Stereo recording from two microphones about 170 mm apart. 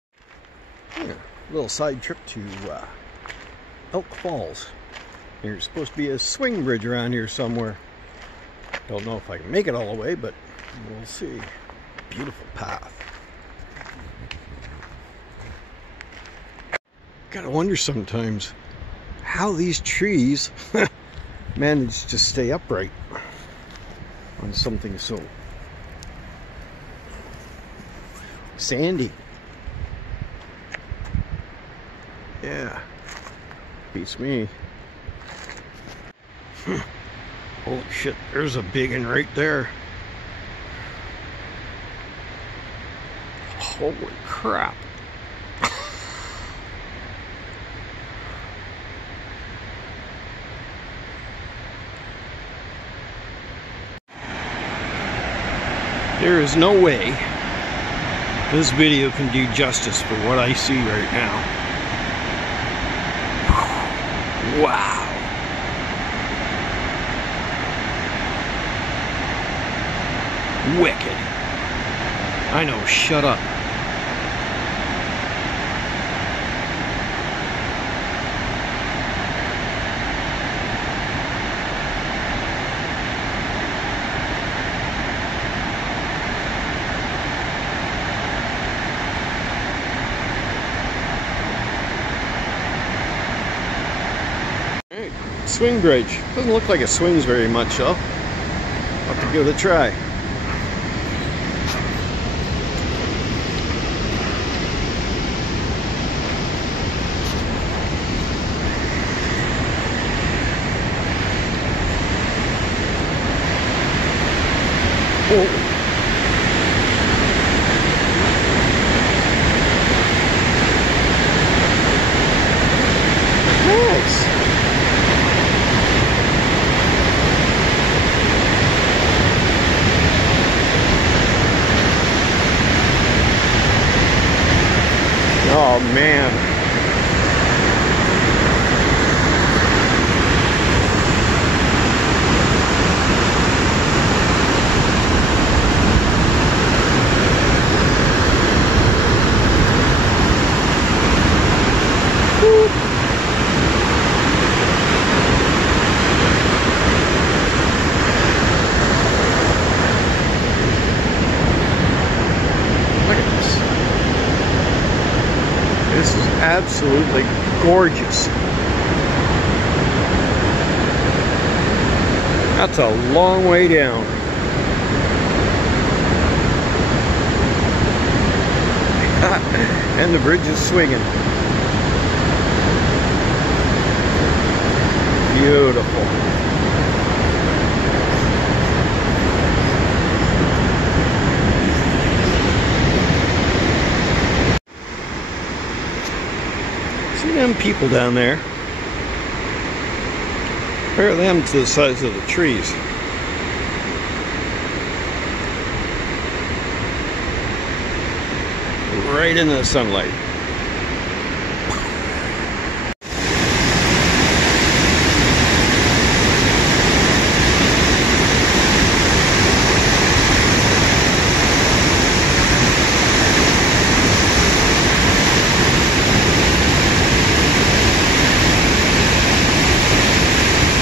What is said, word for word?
Yeah, a little side trip to uh, Elk Falls. There's supposed to be a swing bridge around here somewhere. Don't know if I can make it all the way, but we'll see. Beautiful path. Gotta wonder sometimes how these trees manage to stay upright on something so sandy. Yeah, beats me. Holy shit, there's a big one right there. Holy crap. There is no way this video can do justice for what I see right now. Wow. Wicked. I know, shut up. Alright, swing bridge. Doesn't look like it swings very much though. I'll have to give it a try. Oh. Nice. Oh man. This is absolutely gorgeous. That's a long way down. And the bridge is swinging. Beautiful. See them people down there? Compare them to the size of the trees. Right in the sunlight.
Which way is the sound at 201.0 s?
5° left (ahead or behind).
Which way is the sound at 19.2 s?
5° left (ahead or behind).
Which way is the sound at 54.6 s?
Centre (ahead or behind).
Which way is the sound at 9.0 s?
10° left (ahead or behind).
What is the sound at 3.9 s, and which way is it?
Speech, 10° left (ahead or behind).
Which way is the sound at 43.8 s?
5° right (ahead or behind).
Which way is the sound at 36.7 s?
Centre (ahead or behind).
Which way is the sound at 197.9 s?
Centre (ahead or behind).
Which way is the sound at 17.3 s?
Centre (ahead or behind).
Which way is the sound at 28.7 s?
20° left (ahead or behind).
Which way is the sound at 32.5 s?
5° left (ahead or behind).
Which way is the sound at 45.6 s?
5° right (ahead or behind).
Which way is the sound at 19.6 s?
5° left (ahead or behind).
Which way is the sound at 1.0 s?
20° left (ahead or behind).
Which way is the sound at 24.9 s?
15° left (ahead or behind).